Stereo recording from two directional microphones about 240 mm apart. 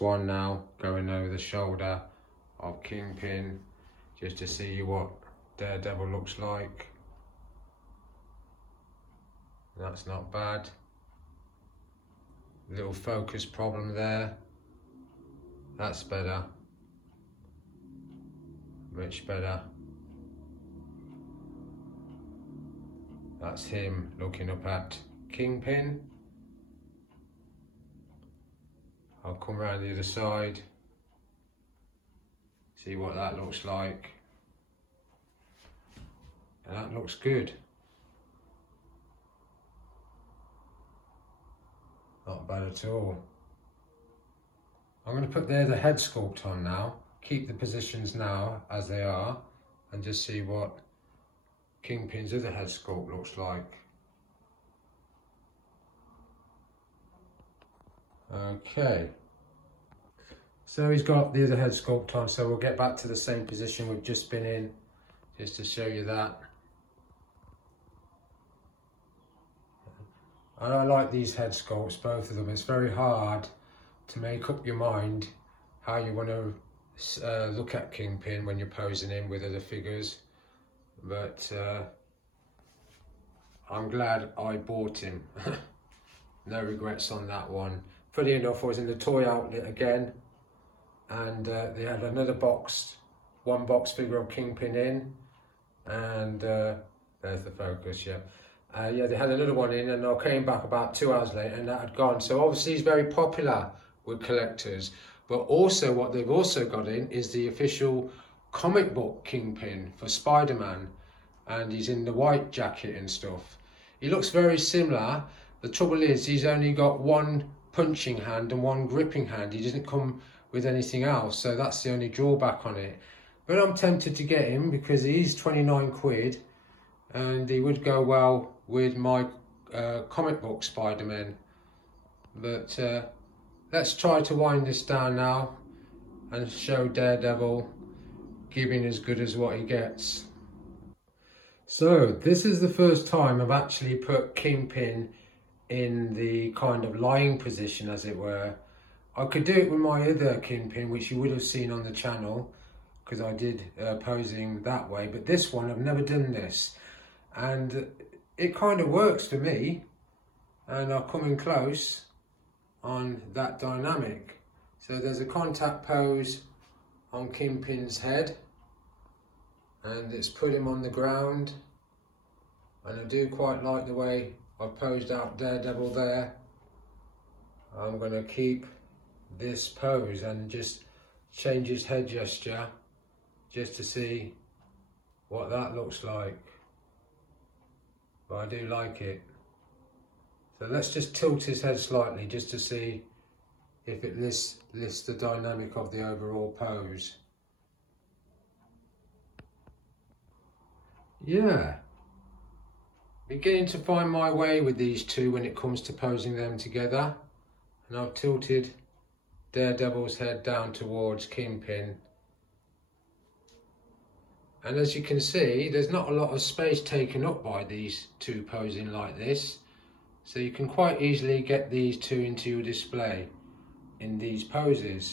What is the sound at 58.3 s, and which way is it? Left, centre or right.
Speech, centre.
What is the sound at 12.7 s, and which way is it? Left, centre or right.
Speech, centre.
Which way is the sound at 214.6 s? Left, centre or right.
Centre.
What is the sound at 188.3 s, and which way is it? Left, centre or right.
Speech, centre.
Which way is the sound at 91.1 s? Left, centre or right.
Centre.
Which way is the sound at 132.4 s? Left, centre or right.
Centre.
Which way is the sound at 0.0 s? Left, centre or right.
Centre.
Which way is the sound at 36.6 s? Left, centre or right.
Centre.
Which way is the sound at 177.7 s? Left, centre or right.
Centre.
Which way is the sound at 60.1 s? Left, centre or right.
Centre.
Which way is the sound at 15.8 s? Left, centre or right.
Centre.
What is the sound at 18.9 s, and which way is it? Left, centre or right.
Speech, centre.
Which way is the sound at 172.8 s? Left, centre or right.
Centre.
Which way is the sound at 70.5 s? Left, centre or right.
Centre.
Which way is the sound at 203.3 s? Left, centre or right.
Centre.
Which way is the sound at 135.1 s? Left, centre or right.
Centre.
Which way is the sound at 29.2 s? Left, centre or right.
Centre.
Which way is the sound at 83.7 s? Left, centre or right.
Centre.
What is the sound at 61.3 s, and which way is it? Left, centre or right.
Speech, centre.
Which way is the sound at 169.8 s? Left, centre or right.
Centre.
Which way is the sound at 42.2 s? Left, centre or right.
Centre.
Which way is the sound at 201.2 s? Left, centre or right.
Centre.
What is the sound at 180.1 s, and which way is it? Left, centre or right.
Speech, centre.